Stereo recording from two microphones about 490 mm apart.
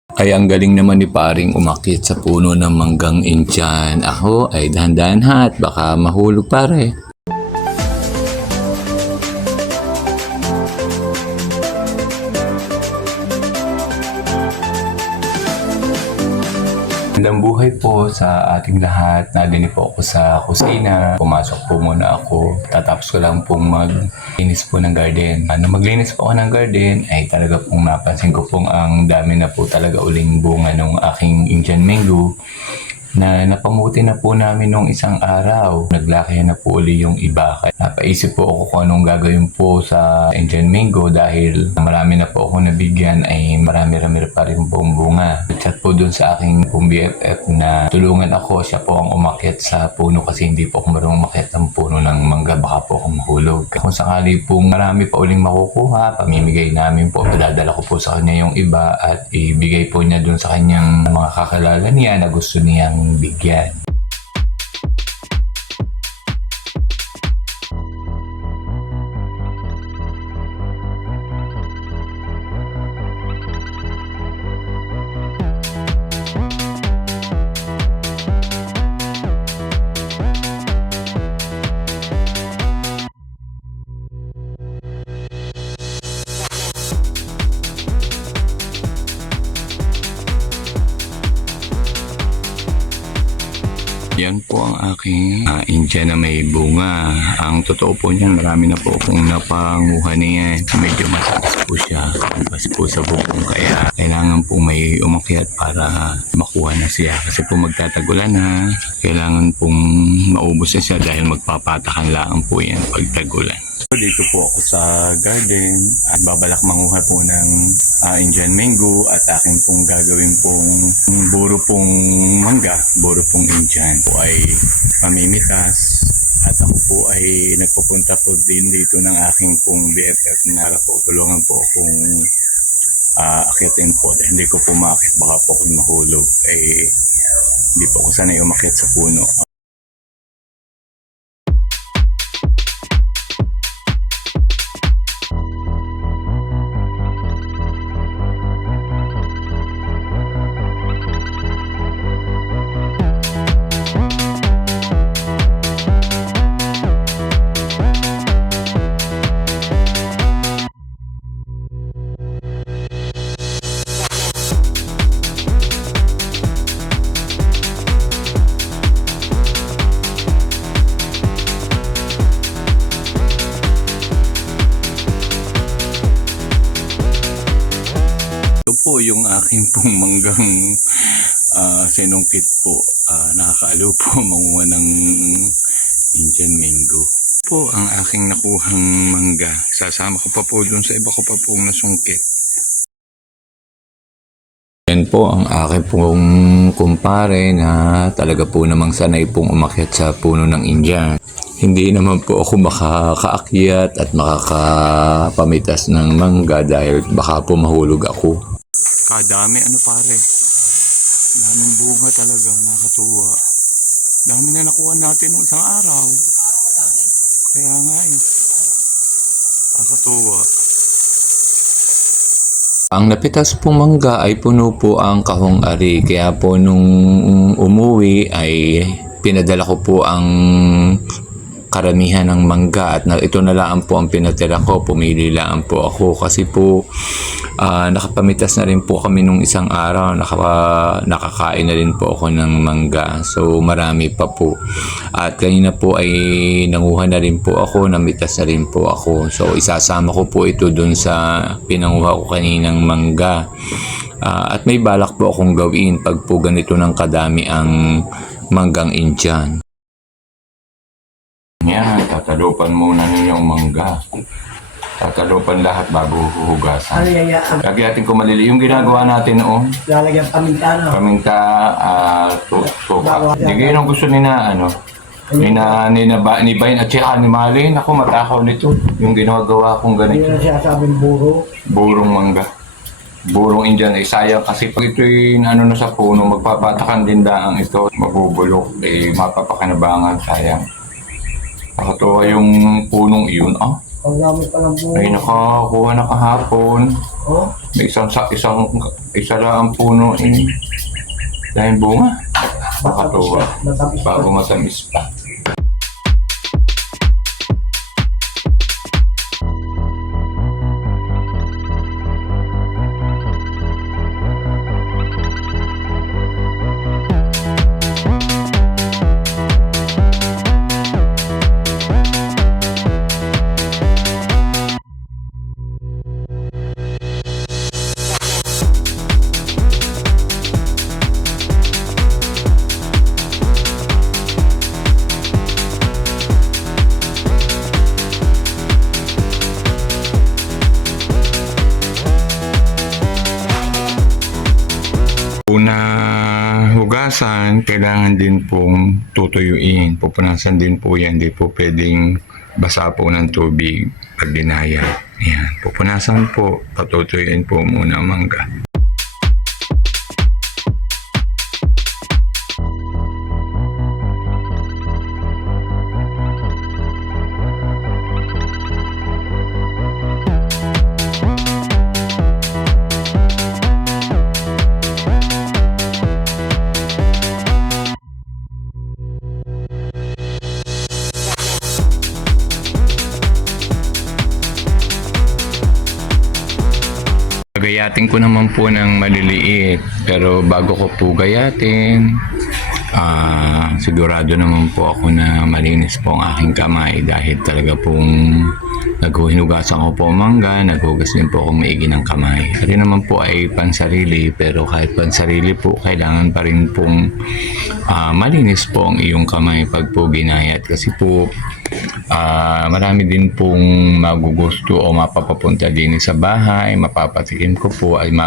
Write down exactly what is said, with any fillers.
Ay ang galing naman ni paring umakyat sa puno ng manggang Indian. Ako ay dahan-dahan ha at baka mahulog pare. Magandang buhay po sa ating lahat. Nandini po ako sa kusina. Pumasok po muna ako. Tatapos ko lang pong maglinis po ng garden. Ano maglinis po ako ng garden ay talaga pong napansin ko pong ang dami na po talaga uling bunga ng aking Indian mango na napamuti na po namin nung isang araw. Naglaki na po uli yung iba. Napaisip po ako kung anong gagawin po sa Indian mango dahil marami na po ako nabigyan ay marami-rami pa rin pong bunga. Chat po dun sa aking pong B F F na tulungan ako. Siya po ang umakyat sa puno kasi hindi po ako marunong umakyat ng puno ng mangga. Baka po ako mahulog. Kung sakali pong marami pa uling makukuha, pamimigay namin po. Padadala ko po sa kanya yung iba at ibigay po niya dun sa kanyang mga kakilala niya na gusto niyang bigyan. Yan po ang aking uh, Indian na may bunga. Ang totoo po niyan, marami na po akong napanguha niyan. Medyo mataas po siya. Mas po sa bubong kaya kailangan po may umakyat para makuha na siya. Kasi po magtatagulan na. Kailangan pong maubos na siya dahil magpapatakan lang po yan pag tagulan. Dito po ako sa garden at babalak manguha po ng uh, Indian mango at aking pong gagawin pong buro pong mangga, buro pong Indian po ay pamimitas at ako po ay nagpupunta po din dito ng aking pong B F F na po tulungan po kung uh, akyatin po dahil hindi ko po makakit baka po ako mahulog eh hindi po ako sanay umakyat sa puno. Po yung aking pong manggang uh, sinungkit po, uh, nakakaalo po manguha ng Indian mango po ang aking nakuhang mangga. Sasama ko pa po dun sa iba ko pa pong nasungkit. Yan po ang aking pong kumpare na talaga po namang sanay pong umakyat sa puno ng Indian. Hindi naman po ako makakaakyat at makakapamitas ng mangga dahil baka po mahulog ako. Kadami ano pare, daming bunga talaga, Tuwa. Dami na nakuha natin ng isang araw. Kaya nga eh. Nakakatuwa. Ang napitas pong mangga ay puno po ang kahong ari. Kaya po nung umuwi ay pinadala ko po ang karamihan ng mangga at ito na lang po ang pinatira ko. Pumili lang po ako kasi po uh, nakapamitas na rin po kami nung isang araw. Nakaka, nakakain na rin po ako ng mangga. So marami pa po. At kanina po ay nanguha na rin po ako. Namitas na rin po ako. So isasama ko po ito dun sa pinanguha ko kaninang mangga. Uh, at may balak po akong gawin pag po ganito ng kadami ang manggang Indian. Yan, tatalupan muna ninyo ang mangga. Tatalupan lahat bago huhugasan. Lagyan natin kung malili. Yung ginagawa natin noon. Lalagyan paminta, no? Paminta, uh, tuka. Hindi yun ang gusto nina, ano, nina, nina, ni Bain at saka ni Malin. Ako matakaw nito. Yung ginagawa kong ganito. Hindi na sinasabing buro. Burong mangga. Burong Indian ay sayang kasi pag ito'y ano na sa puno, magpapatakan din daang ito. Mabubulok, eh, mapapakinabangan, sayang. Nakatuwa yung punong iyon, ah. Ang dami pa lang puno. Ay, nakakuha na kahapon. Oh? May isang, isang, isa lang ang puno in. Dahil bunga. Nakatuwa. Bago matamis pa. Una hugasan, kailangan din pong tutuyuin. Pupunasan din po yan. Hindi po pwedeng basa po ng tubig pag dinaya. Yan. Pupunasan po, patutuyuin po muna ang mangga. Gayatin ko naman po ng maliliit, pero bago ko po gayatin, uh, sigurado naman po ako na malinis po ang aking kamay dahil talaga pong naghuhinugasan ko po mangga, naghugas din po ako maigi ng kamay. Kasi naman po ay pansarili, pero kahit pansarili po, kailangan pa rin pong uh, malinis po ang iyong kamay pag po ginayat. Kasi po, Uh, marami din pong magugusto o mapapapunta din sa bahay. Mapapatikim ko po ay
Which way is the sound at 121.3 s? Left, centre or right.
Right.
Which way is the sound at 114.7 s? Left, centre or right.
Right.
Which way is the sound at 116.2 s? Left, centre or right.
Right.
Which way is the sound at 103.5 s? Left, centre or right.
Right.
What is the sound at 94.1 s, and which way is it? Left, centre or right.
Speech, right.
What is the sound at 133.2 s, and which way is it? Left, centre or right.
Speech, right.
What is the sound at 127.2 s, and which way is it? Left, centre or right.
Speech, right.